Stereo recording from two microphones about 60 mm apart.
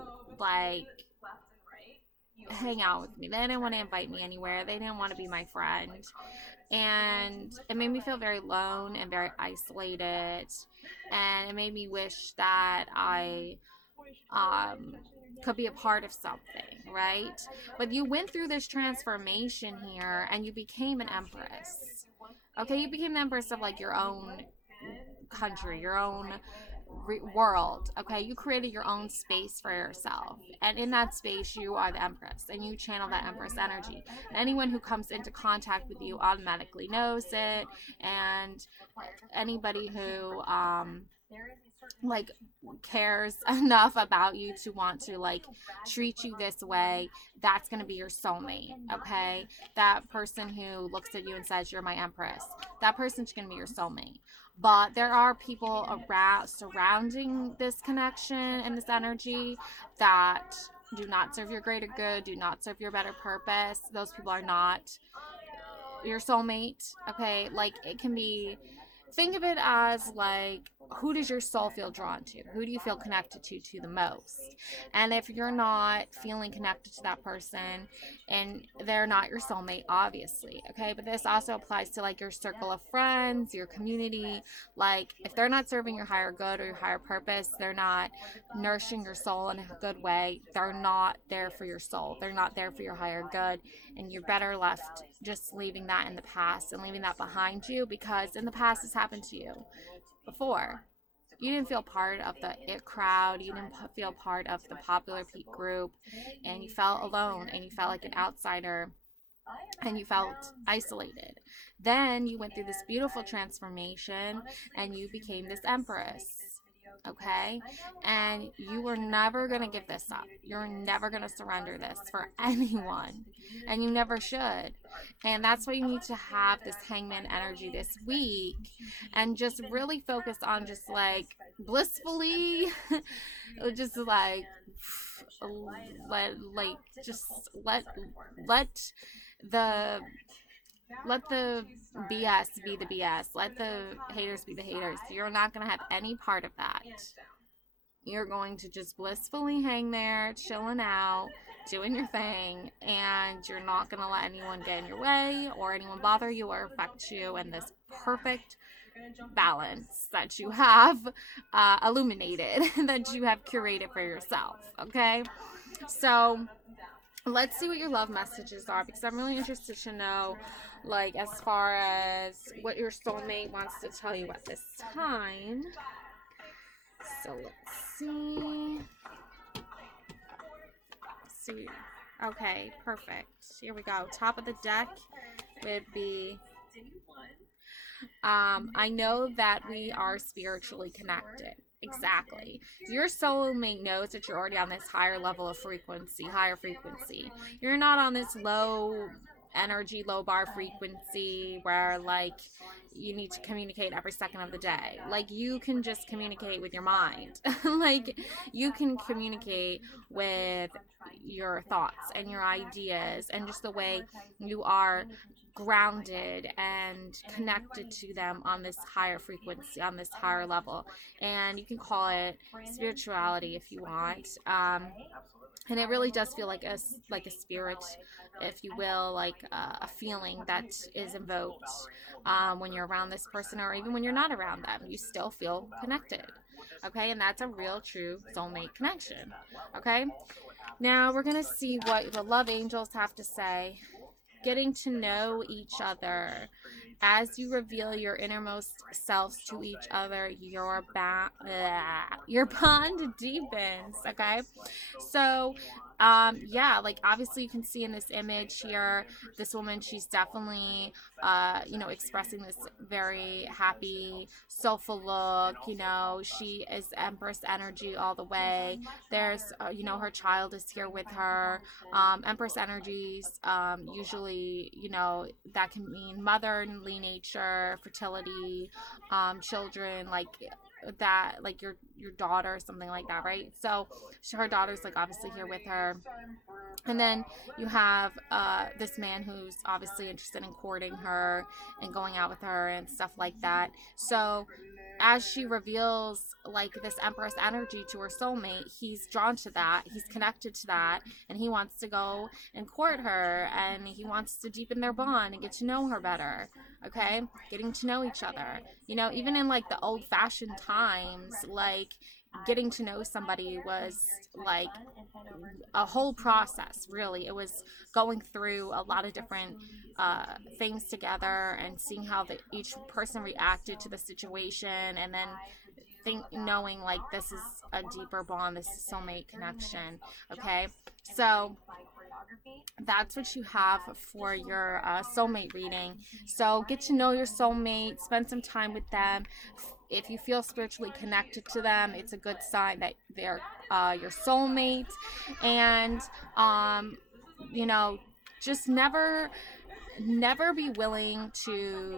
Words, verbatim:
like hang out with me. They didn't want to invite me anywhere. They didn't want to be my friend. And it made me feel very alone and very isolated. And it made me wish that I um, could be a part of something, right? But you went through this transformation here and you became an empress. Okay, you became the empress of like your own country, your own world. Okay, you created your own space for yourself, and in that space you are the empress, and you channel that empress energy. And anyone who comes into contact with you automatically knows it, and anybody who um like cares enough about you to want to like treat you this way, that's going to be your soulmate. Okay, that person who looks at you and says you're my empress, that person's going to be your soulmate. But there are people around surrounding this connection and this energy that do not serve your greater good, do not serve your better purpose. Those people are not your soulmate. Okay, like it can be, think of it as like, who does your soul feel drawn to? Who do you feel connected to to the most? And if you're not feeling connected to that person, and they're not your soulmate, obviously, okay? But this also applies to like your circle of friends, your community. Like if they're not serving your higher good or your higher purpose, they're not nourishing your soul in a good way, they're not there for your soul, they're not there for your higher good, and you're better left just leaving that in the past and leaving that behind you, because in the past this happened to you before. You didn't feel part of the it crowd, you didn't feel part of the popular peak group, and you felt alone, and you felt like an outsider, and you felt isolated. Then you went through this beautiful transformation and you became this empress. Okay, and you were never going to give this up. You're never going to surrender this for anyone, and you never should. And that's why you need to have this hangman energy this week and just really focus on just like blissfully just like let like just let let the Let the B S be the B S. Let the haters be the haters. You're not going to have any part of that. You're going to just blissfully hang there, chilling out, doing your thing, and you're not going to let anyone get in your way or anyone bother you or affect you in this perfect balance that you have uh, illuminated, that you have curated for yourself, okay? So let's see what your love messages are, because I'm really interested to know, like, as far as what your soulmate wants to tell you at this time. So let's see. Let's see. Okay, perfect. Here we go. Top of the deck would be, um, I know that we are spiritually connected. Exactly. Your soulmate knows that you're already on this higher level of frequency, higher frequency. You're not on this low energy, low bar frequency where like you need to communicate every second of the day. Like you can just communicate with your mind. Like you can communicate with your thoughts and your ideas and just the way you are grounded and connected to them on this higher frequency, on this higher level. And you can call it spirituality if you want. Um, and it really does feel like a, like a spirit, if you will, like uh, a feeling that is invoked um, when you're around this person, or even when you're not around them. You still feel connected. Okay, and that's a real, true soulmate connection. Okay, now we're going to see what the love angels have to say. Getting to know each other. As you reveal your innermost selves to each other, your, ba bleh, your bond deepens, okay? So, um, yeah, like, obviously you can see in this image here, this woman, she's definitely, uh, you know, expressing this very happy, soulful look, you know, she is Empress energy all the way. There's, uh, you know, her child is here with her. Um, Empress energies, um, usually, you know, that can mean motherly nature, fertility, um, children, like that, like your your daughter, something like that, right? So her daughter's like obviously here with her. And then you have uh, this man who's obviously interested in courting her and going out with her and stuff like that. So as she reveals like this Empress energy to her soulmate, he's drawn to that, he's connected to that, and he wants to go and court her, and he wants to deepen their bond and get to know her better. Okay, getting to know each other. You know, even in like the old-fashioned times, like getting to know somebody was like a whole process, really. It was going through a lot of different uh, things together and seeing how the, each person reacted to the situation, and then think, knowing like this is a deeper bond, this is soulmate connection. Okay, so that's what you have for your uh, soulmate reading. So get to know your soulmate, spend some time with them. If you feel spiritually connected to them, it's a good sign that they're uh, your soulmate. And um, you know, just never never be willing to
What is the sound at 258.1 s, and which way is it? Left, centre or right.
A woman's voice, right.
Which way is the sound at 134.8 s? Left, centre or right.
Right.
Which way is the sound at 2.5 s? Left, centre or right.
Right.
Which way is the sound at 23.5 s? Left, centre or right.
Right.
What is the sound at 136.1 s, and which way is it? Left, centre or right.
A woman's voice, right.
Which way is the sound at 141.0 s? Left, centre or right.
Right.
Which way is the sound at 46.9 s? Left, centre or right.
Right.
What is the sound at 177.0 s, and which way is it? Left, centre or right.
Music, centre.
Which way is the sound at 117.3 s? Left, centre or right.
Right.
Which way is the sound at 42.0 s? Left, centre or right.
Right.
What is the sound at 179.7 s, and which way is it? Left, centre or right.
Music, centre.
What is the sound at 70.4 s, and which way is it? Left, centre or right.
Speech, right.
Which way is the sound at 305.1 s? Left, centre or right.
Right.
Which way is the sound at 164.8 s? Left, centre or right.
Right.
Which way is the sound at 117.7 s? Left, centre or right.
Right.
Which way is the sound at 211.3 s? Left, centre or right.
Right.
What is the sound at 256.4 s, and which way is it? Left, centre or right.
A woman's voice, right.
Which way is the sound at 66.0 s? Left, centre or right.
Right.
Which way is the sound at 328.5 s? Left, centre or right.
Right.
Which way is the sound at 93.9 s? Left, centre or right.
Right.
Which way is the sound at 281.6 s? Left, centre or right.
Right.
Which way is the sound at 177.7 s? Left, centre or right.
Centre.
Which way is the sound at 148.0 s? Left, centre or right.
Right.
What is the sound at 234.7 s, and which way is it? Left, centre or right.
A woman's voice, right.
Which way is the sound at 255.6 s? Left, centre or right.
Right.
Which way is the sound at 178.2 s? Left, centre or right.
Right.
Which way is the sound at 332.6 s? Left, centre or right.
Right.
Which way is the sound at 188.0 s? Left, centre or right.
Right.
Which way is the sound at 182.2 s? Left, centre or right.
Right.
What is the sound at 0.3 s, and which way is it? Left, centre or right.
Speech, right.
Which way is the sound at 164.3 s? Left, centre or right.
Right.